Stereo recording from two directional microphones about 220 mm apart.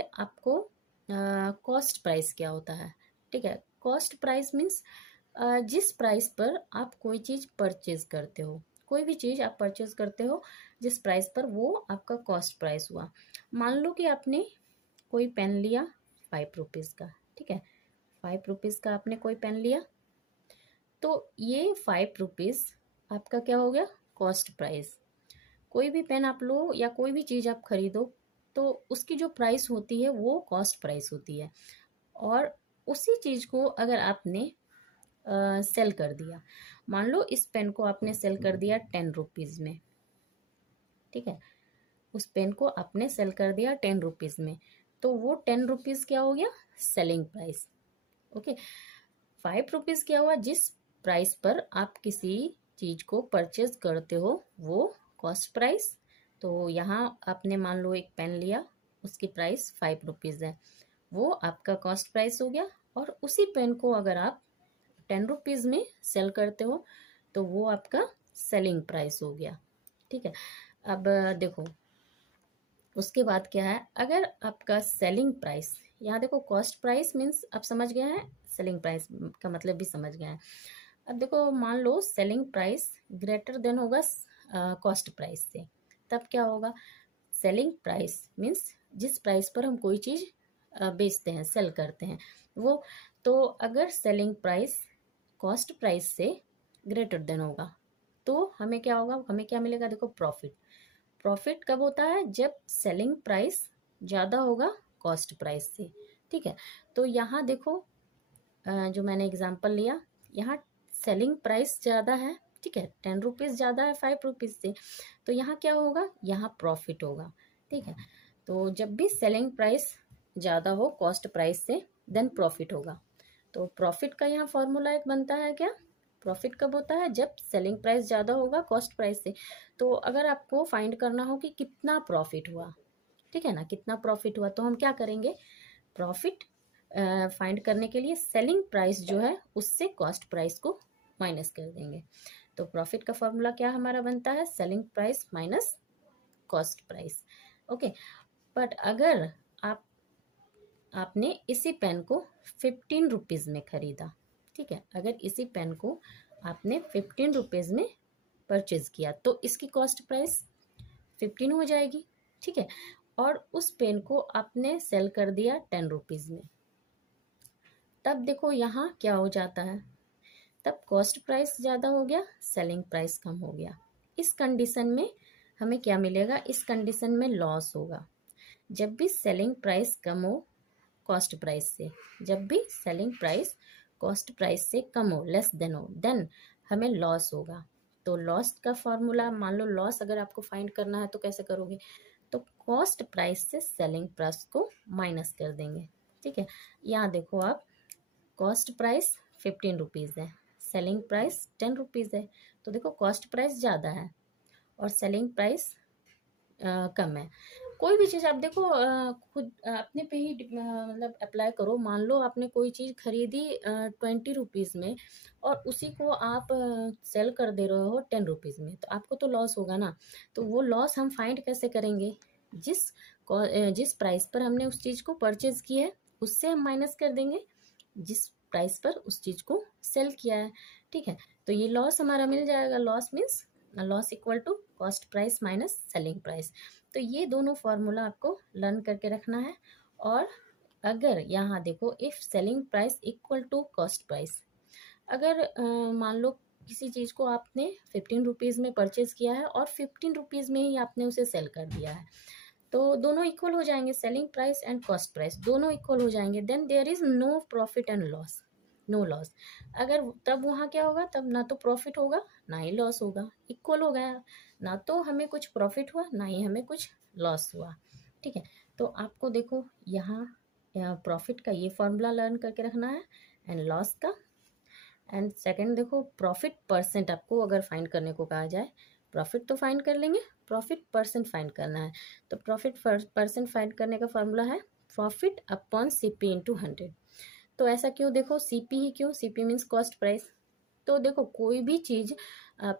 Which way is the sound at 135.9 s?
55° right (ahead or behind).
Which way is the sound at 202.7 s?
50° right (ahead or behind).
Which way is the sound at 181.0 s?
50° right (ahead or behind).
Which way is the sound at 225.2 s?
50° right (ahead or behind).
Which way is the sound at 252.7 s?
50° right (ahead or behind).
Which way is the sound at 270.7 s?
50° right (ahead or behind).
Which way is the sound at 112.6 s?
50° right (ahead or behind).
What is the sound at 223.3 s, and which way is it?
A woman's voice, 50° right (ahead or behind).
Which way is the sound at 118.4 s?
55° right (ahead or behind).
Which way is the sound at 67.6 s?
50° right (ahead or behind).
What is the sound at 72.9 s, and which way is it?
Speech, 50° right (ahead or behind).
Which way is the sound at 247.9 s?
50° right (ahead or behind).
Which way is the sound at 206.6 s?
50° right (ahead or behind).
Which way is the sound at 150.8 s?
55° right (ahead or behind).